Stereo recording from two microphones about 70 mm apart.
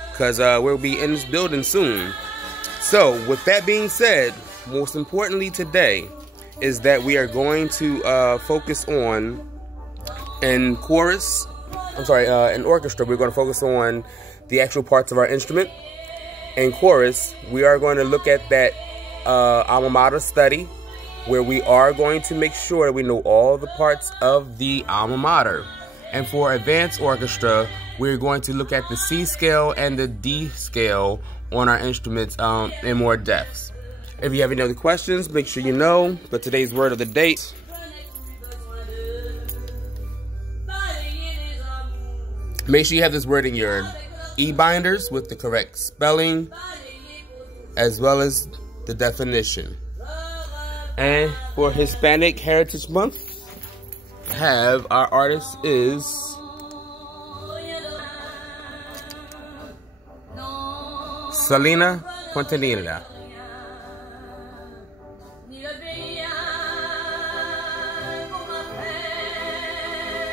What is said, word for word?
because uh, we'll be in this building soon. So, with that being said, most importantly today is that we are going to uh, focus on, in chorus, I'm sorry, uh, in orchestra, we're going to focus on the actual parts of our instrument. In chorus, we are going to look at that uh, alma mater study, where we are going to make sure that we know all the parts of the alma mater. And for advanced orchestra, we're going to look at the C scale and the D scale on our instruments um, in more depth. If you have any other questions, make sure you know. But today's word of the day. Make sure you have this word in your e-binders with the correct spelling, as well as the definition. And for Hispanic Heritage Month, have our artist is Selena Quintanilla.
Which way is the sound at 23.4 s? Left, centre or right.
Left.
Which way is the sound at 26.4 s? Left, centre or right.
Left.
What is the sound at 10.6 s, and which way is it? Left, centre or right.
Speech, left.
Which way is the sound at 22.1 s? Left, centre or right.
Left.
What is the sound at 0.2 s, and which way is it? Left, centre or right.
Speech, left.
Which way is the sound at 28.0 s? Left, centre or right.
Left.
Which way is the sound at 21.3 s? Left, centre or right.
Left.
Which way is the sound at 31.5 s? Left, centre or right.
Left.